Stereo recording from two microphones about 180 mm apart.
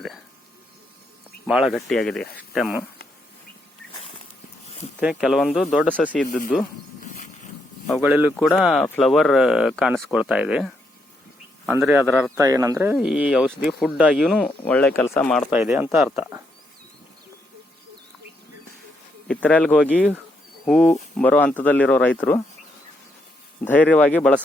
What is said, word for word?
ಭಾಳ ಗಟ್ಟಿಯಾಗಿದೆ ಸ್ಟೆಮ್ಮು. ಮತ್ತು ಕೆಲವೊಂದು ದೊಡ್ಡ ಸಸಿ ಇದ್ದದ್ದು ಅವುಗಳಲ್ಲೂ ಕೂಡ ಫ್ಲವರ್ ಕಾಣಿಸ್ಕೊಳ್ತಾ ಇದೆ. ಅಂದರೆ ಅದರ ಅರ್ಥ ಏನಂದರೆ ಈ ಔಷಧಿ ಫುಡ್ ಆಗಿಯೂ ಒಳ್ಳೆ ಕೆಲಸ ಮಾಡ್ತಾ ಇದೆ ಅಂತ ಅರ್ಥ. ಇತರೆಲ್ಗೆ ಹೋಗಿ ಹೂ ಬರೋ ಹಂತದಲ್ಲಿರೋ ರೈತರು ಧೈರ್ಯವಾಗಿ ಬಳಸ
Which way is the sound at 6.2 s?
50° left (ahead or behind).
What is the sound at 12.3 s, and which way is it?
Speech, 15° right (ahead or behind).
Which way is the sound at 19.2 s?
5° left (ahead or behind).